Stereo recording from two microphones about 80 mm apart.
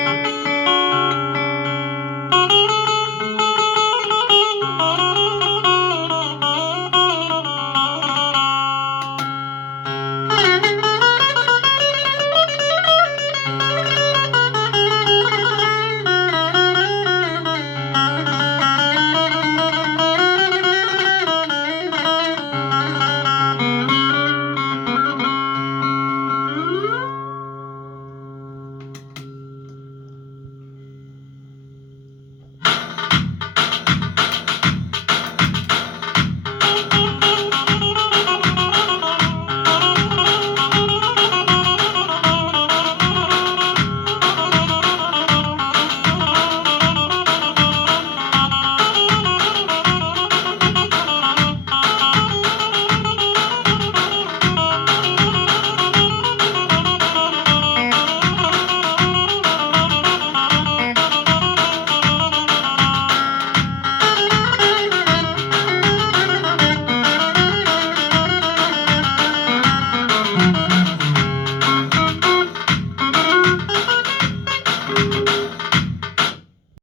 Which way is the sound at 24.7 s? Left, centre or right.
Right.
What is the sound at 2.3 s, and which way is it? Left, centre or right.
Music, right.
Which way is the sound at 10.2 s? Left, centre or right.
Right.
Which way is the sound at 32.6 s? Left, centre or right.
Right.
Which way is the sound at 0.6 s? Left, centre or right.
Right.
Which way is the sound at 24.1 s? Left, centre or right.
Right.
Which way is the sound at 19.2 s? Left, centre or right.
Right.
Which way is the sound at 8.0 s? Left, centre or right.
Right.